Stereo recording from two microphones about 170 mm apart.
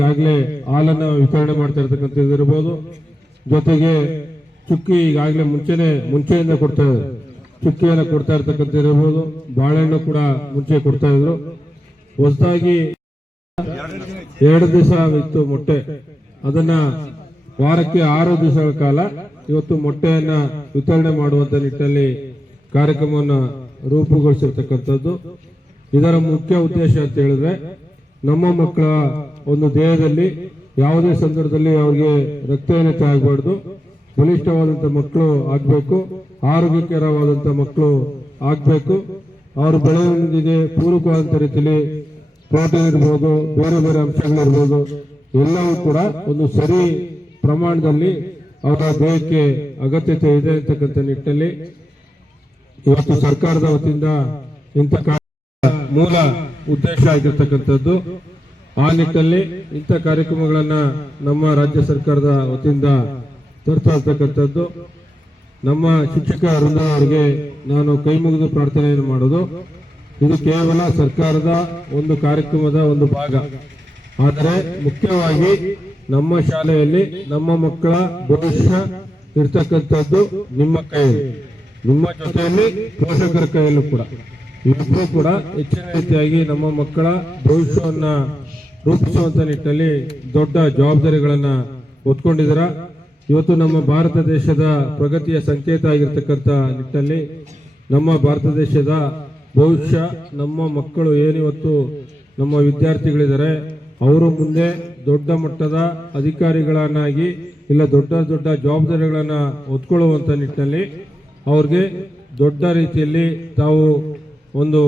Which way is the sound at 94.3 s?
Centre (ahead or behind).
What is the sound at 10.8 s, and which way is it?
A man's voice, 25° left (ahead or behind).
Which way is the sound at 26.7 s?
50° left (ahead or behind).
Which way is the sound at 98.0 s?
30° left (ahead or behind).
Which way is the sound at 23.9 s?
25° left (ahead or behind).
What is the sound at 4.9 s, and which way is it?
A man's voice, 10° left (ahead or behind).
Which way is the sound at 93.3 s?
15° left (ahead or behind).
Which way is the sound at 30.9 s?
15° left (ahead or behind).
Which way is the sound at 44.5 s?
15° left (ahead or behind).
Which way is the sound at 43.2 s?
35° left (ahead or behind).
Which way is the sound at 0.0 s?
30° left (ahead or behind).